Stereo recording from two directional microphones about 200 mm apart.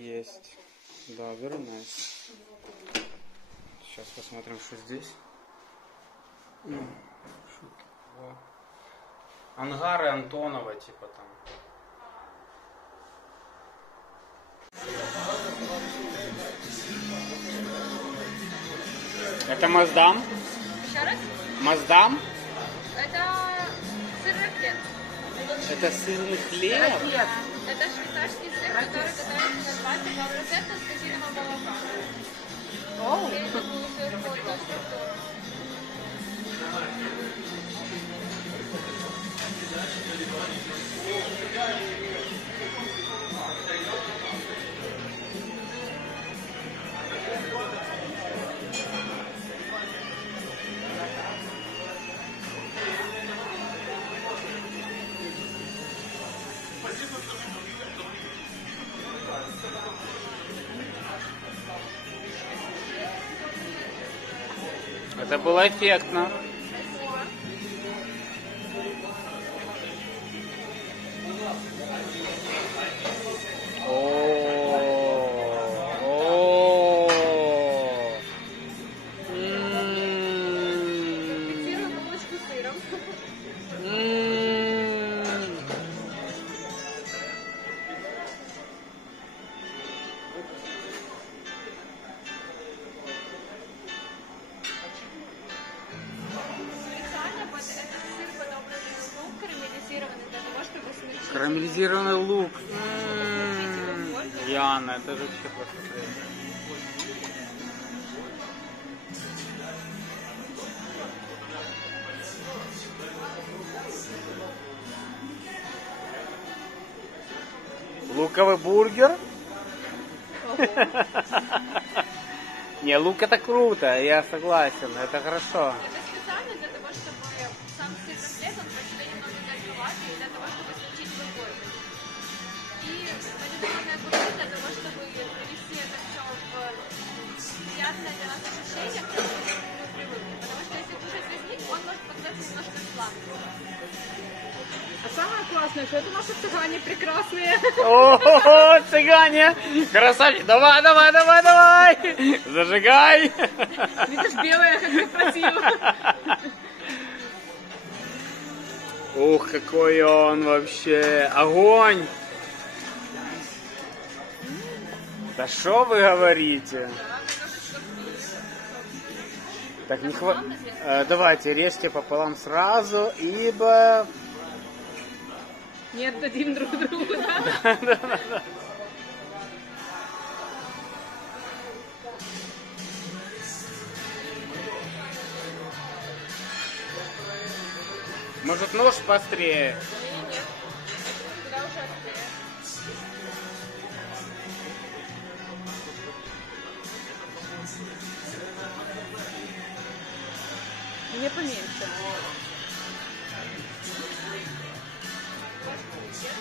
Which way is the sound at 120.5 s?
10° right (ahead or behind).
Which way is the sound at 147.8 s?
10° right (ahead or behind).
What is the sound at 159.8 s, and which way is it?
A man's voice, 5° left (ahead or behind).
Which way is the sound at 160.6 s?
Centre (ahead or behind).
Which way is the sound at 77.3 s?
30° right (ahead or behind).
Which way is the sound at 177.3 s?
Centre (ahead or behind).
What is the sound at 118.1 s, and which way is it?
Speech, 10° right (ahead or behind).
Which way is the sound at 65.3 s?
5° right (ahead or behind).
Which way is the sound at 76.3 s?
30° right (ahead or behind).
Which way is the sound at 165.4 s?
10° right (ahead or behind).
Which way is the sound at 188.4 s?
40° left (ahead or behind).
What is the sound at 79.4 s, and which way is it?
Music, 25° right (ahead or behind).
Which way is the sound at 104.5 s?
10° right (ahead or behind).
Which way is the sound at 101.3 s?
10° right (ahead or behind).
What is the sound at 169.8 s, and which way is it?
Speech, 15° right (ahead or behind).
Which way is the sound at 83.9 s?
30° right (ahead or behind).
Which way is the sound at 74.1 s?
25° right (ahead or behind).